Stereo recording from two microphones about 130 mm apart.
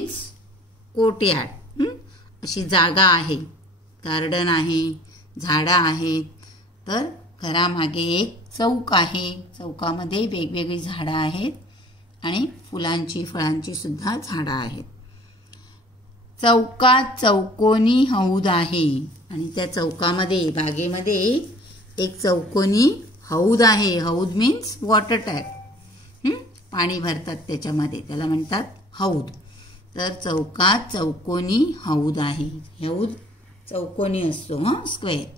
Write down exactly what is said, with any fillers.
Courtyard, अशी जागा आहे, गार्डन आहे, झाडं आहेत. तर घरामागे एक चौक आहे, चौकामध्ये वेगवेगळी झाडं आहेत आणि फुलांची फळांची सुद्धा झाडं आहेत. चौकात चौकोनी हौद आहे आणि त्या चौकामध्ये बागेमध्ये एक चौकोनी हौद आहे. हौद मीन्स वॉटर टॅप, पाणी भरतात त्याच्यामध्ये, त्याला म्हणतात हौद. तर चौकात चौकोनी हौद आहे. हौद चौकोनी असतो, हं, स्क्वेअर.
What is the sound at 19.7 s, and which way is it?
Speech, 35° left (ahead or behind).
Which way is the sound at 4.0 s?
35° left (ahead or behind).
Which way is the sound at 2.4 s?
30° left (ahead or behind).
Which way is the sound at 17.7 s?
40° left (ahead or behind).